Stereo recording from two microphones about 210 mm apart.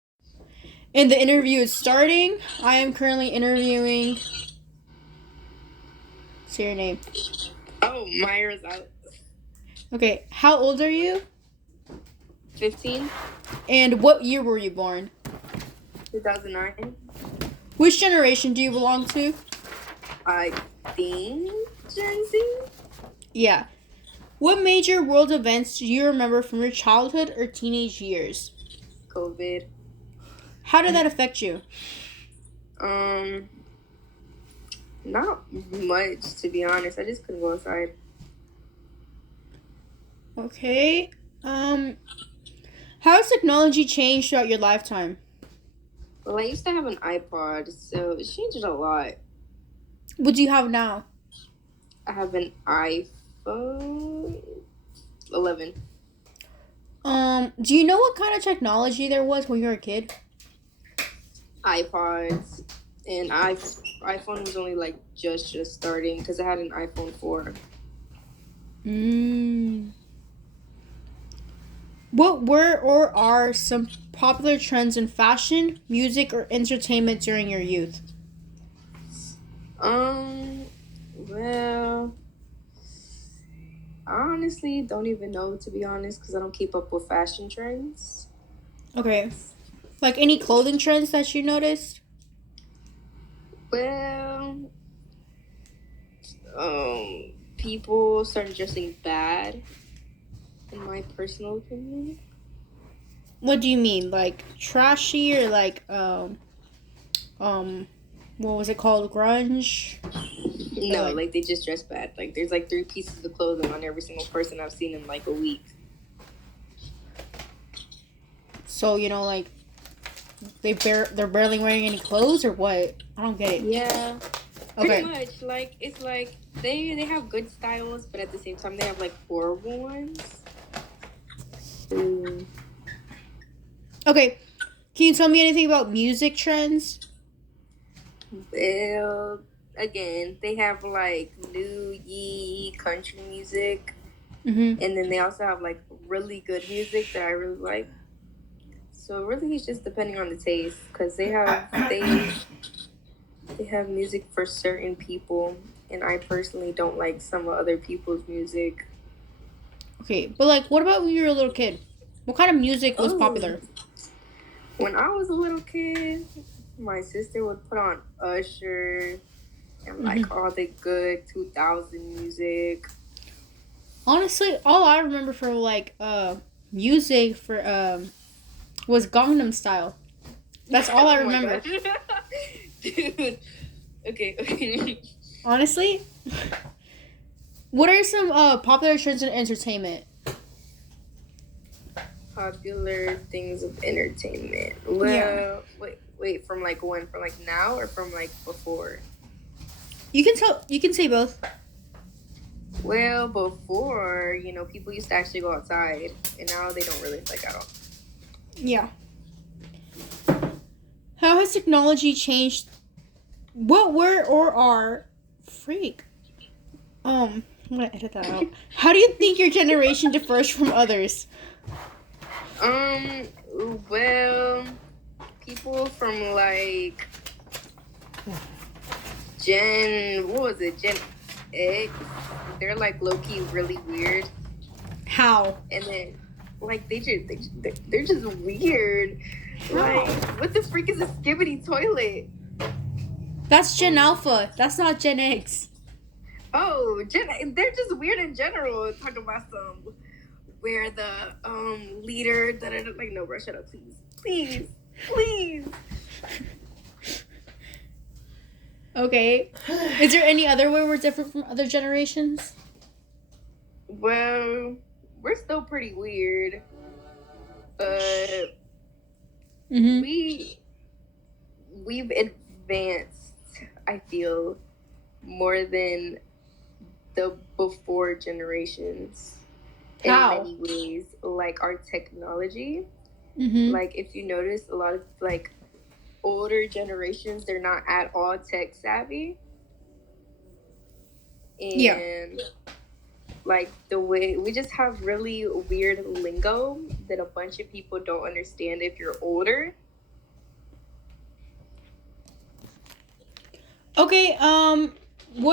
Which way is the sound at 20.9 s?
40° left (ahead or behind).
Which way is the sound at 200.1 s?
40° right (ahead or behind).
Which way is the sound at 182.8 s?
5° left (ahead or behind).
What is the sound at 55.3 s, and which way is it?
Speech, 40° left (ahead or behind).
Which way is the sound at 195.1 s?
40° right (ahead or behind).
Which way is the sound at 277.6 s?
45° left (ahead or behind).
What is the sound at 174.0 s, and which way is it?
A woman's voice, 30° right (ahead or behind).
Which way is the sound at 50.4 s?
20° right (ahead or behind).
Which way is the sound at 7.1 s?
40° left (ahead or behind).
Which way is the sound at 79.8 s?
45° left (ahead or behind).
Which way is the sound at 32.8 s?
45° left (ahead or behind).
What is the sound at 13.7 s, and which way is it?
Speech, 25° right (ahead or behind).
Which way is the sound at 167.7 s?
50° left (ahead or behind).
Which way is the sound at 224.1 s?
40° left (ahead or behind).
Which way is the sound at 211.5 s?
30° right (ahead or behind).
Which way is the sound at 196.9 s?
50° left (ahead or behind).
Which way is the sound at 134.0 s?
25° right (ahead or behind).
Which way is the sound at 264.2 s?
45° left (ahead or behind).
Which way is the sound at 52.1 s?
45° left (ahead or behind).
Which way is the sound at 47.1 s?
45° left (ahead or behind).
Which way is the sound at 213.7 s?
30° right (ahead or behind).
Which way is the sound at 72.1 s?
25° right (ahead or behind).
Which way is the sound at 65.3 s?
40° left (ahead or behind).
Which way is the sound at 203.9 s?
55° left (ahead or behind).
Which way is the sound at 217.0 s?
30° right (ahead or behind).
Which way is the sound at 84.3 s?
40° left (ahead or behind).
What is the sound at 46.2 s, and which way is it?
Speech, 40° left (ahead or behind).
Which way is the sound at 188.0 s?
25° right (ahead or behind).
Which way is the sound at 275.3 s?
45° left (ahead or behind).